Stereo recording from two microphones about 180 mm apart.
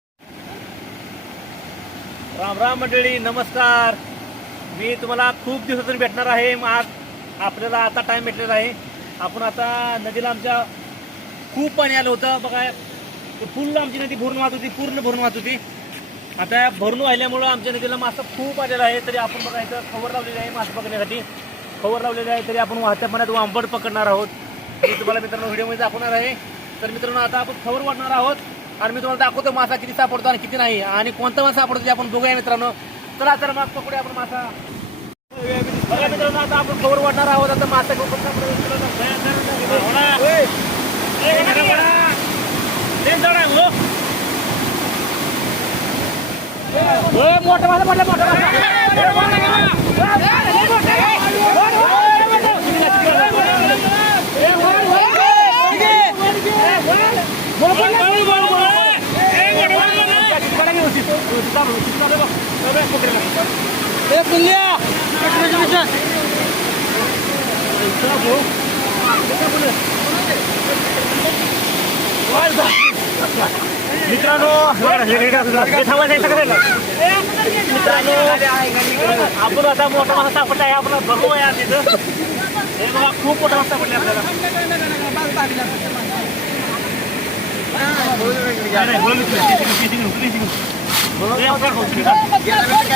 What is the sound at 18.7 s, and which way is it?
Speech, 5° right (ahead or behind).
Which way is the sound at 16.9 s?
40° right (ahead or behind).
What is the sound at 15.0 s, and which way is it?
Speech, 70° right (ahead or behind).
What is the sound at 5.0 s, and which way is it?
Speech, 10° right (ahead or behind).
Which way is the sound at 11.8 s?
45° right (ahead or behind).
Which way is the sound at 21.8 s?
10° left (ahead or behind).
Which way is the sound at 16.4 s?
60° right (ahead or behind).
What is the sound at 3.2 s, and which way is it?
Speech, 15° right (ahead or behind).